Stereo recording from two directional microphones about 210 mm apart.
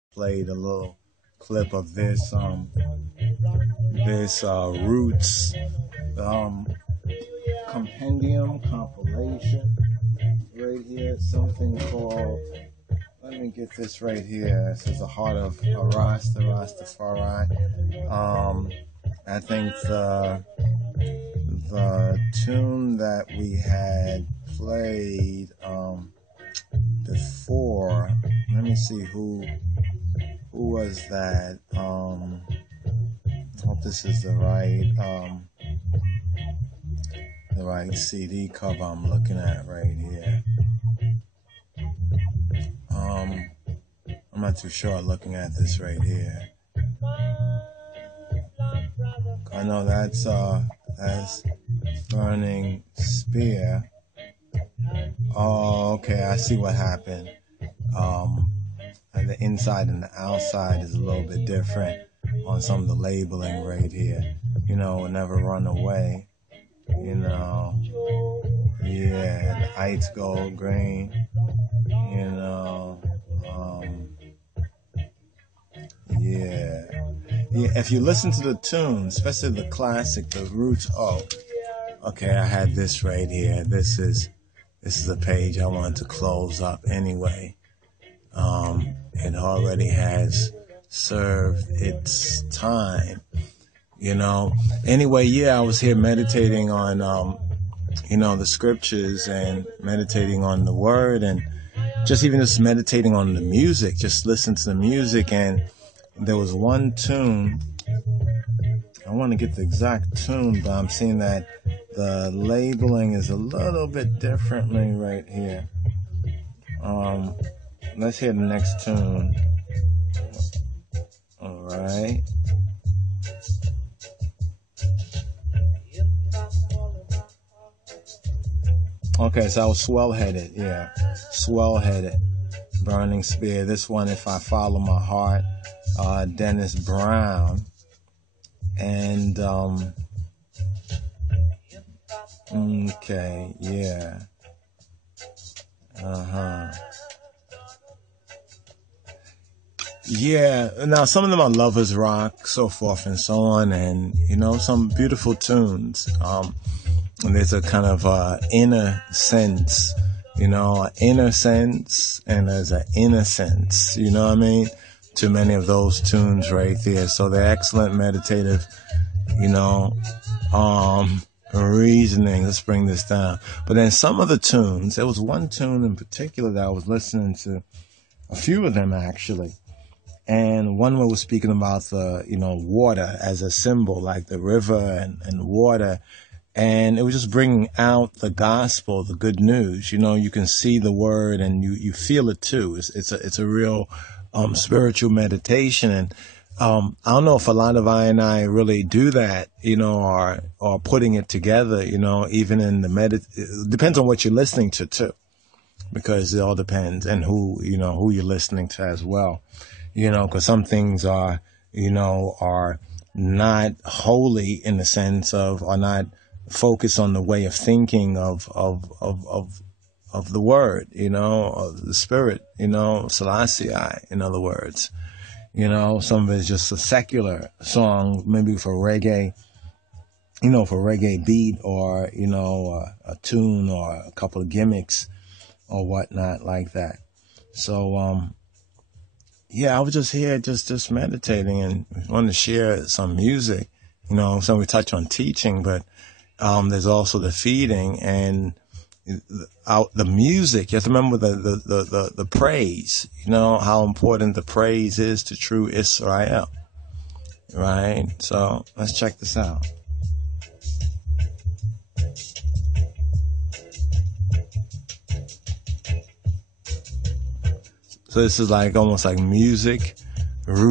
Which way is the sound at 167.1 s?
30° right (ahead or behind).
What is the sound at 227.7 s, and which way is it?
Speech, 50° right (ahead or behind).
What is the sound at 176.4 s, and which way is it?
Speech, 45° right (ahead or behind).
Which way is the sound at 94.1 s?
35° right (ahead or behind).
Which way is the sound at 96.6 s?
30° right (ahead or behind).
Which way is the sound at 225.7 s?
50° right (ahead or behind).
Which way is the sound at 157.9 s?
35° right (ahead or behind).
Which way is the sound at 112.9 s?
30° right (ahead or behind).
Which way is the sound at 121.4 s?
30° right (ahead or behind).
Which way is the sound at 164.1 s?
35° right (ahead or behind).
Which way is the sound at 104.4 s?
20° right (ahead or behind).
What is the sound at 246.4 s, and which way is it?
Speech, 45° right (ahead or behind).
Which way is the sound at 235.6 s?
45° right (ahead or behind).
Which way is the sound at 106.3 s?
40° right (ahead or behind).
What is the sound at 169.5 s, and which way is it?
Speech, 40° right (ahead or behind).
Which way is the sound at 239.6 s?
25° right (ahead or behind).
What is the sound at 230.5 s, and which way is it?
Speech, 45° right (ahead or behind).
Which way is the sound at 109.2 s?
30° right (ahead or behind).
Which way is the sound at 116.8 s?
25° right (ahead or behind).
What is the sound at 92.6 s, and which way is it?
Speech, 30° right (ahead or behind).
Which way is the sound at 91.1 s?
20° right (ahead or behind).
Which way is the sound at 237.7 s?
50° right (ahead or behind).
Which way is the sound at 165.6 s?
35° right (ahead or behind).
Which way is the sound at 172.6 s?
30° right (ahead or behind).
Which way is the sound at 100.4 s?
25° right (ahead or behind).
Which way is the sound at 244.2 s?
45° right (ahead or behind).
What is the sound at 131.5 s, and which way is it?
Speech, 30° right (ahead or behind).